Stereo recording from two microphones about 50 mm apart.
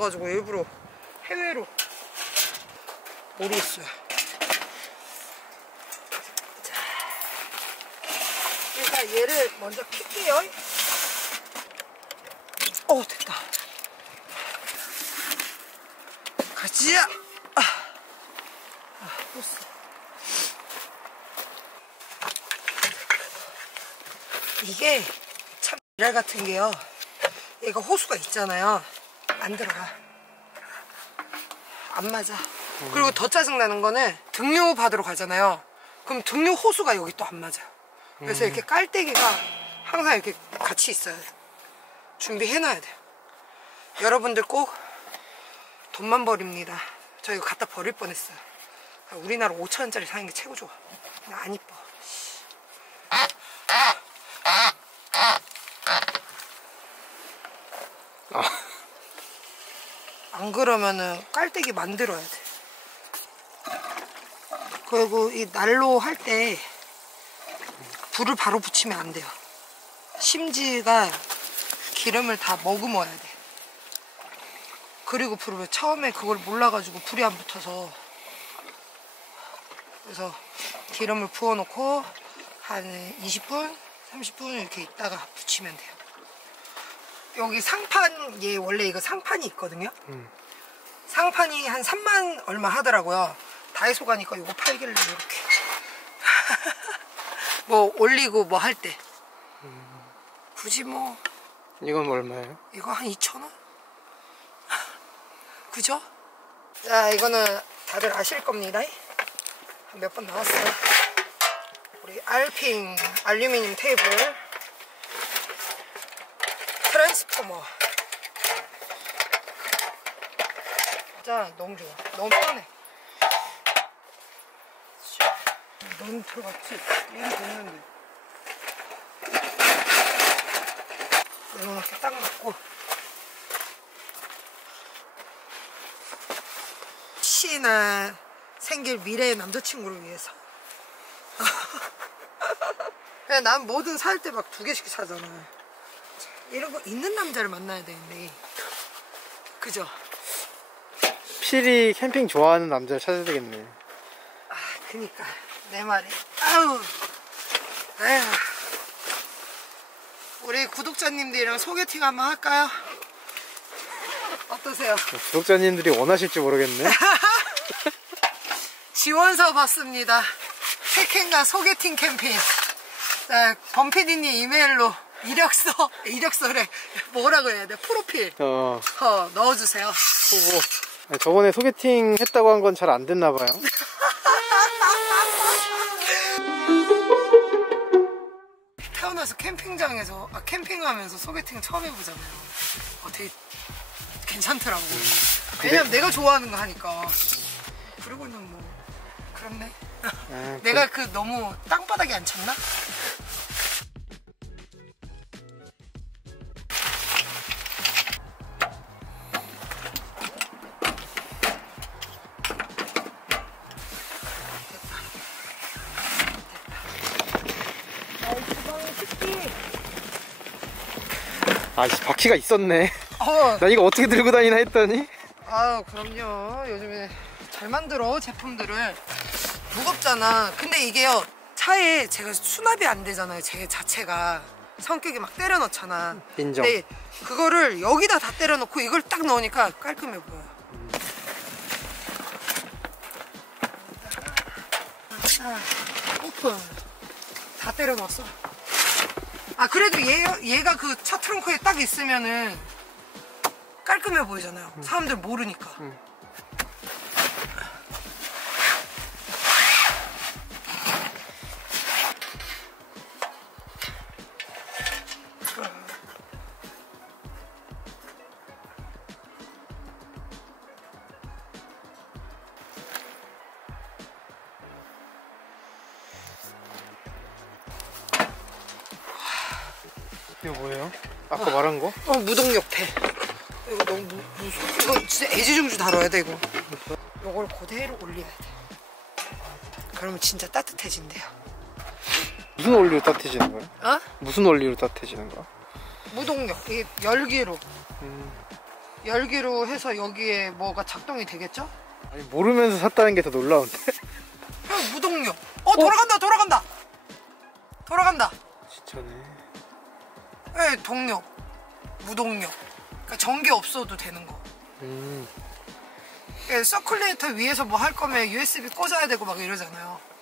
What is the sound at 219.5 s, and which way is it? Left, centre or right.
Applause, centre.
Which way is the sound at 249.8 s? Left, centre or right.
Right.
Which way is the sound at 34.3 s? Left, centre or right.
Centre.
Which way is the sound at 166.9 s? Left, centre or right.
Centre.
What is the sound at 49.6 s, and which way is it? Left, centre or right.
Speech, centre.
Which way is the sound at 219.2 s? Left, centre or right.
Left.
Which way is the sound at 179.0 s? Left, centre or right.
Right.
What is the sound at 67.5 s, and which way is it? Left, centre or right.
Boat, centre.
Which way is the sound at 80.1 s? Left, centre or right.
Centre.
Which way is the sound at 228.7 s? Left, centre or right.
Centre.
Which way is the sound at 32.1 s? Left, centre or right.
Centre.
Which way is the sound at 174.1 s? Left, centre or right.
Right.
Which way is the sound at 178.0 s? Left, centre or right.
Centre.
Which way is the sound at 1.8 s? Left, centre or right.
Right.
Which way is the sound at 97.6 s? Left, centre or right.
Centre.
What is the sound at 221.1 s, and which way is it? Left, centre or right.
Walk, centre.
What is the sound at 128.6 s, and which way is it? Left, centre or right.
Wood, centre.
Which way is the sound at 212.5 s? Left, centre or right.
Centre.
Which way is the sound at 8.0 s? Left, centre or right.
Centre.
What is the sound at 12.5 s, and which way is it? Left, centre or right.
Keys jangling, centre.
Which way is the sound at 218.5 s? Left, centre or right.
Centre.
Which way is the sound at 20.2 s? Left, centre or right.
Centre.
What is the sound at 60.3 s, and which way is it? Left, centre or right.
Speech, centre.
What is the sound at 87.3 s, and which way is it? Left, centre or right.
Speech, centre.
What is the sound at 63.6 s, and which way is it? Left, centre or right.
Wild animals, centre.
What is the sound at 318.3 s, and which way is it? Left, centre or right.
Speech, centre.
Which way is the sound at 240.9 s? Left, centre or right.
Centre.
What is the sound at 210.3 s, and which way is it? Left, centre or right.
Vehicle, centre.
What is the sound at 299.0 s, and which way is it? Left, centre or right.
Speech, centre.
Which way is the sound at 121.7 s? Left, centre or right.
Centre.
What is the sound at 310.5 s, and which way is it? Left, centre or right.
Speech, centre.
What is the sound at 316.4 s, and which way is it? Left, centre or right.
Speech, centre.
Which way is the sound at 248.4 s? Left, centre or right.
Centre.